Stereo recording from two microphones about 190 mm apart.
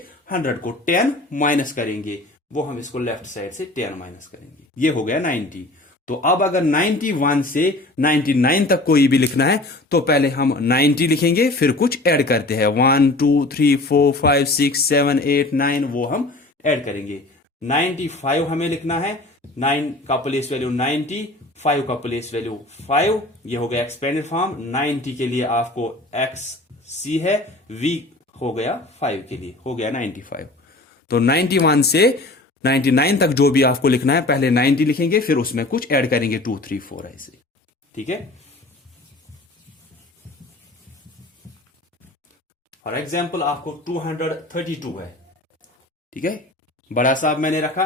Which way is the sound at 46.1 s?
45° left (ahead or behind).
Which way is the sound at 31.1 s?
55° left (ahead or behind).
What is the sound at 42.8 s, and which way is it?
Speech, 50° left (ahead or behind).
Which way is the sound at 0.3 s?
45° left (ahead or behind).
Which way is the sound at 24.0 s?
35° left (ahead or behind).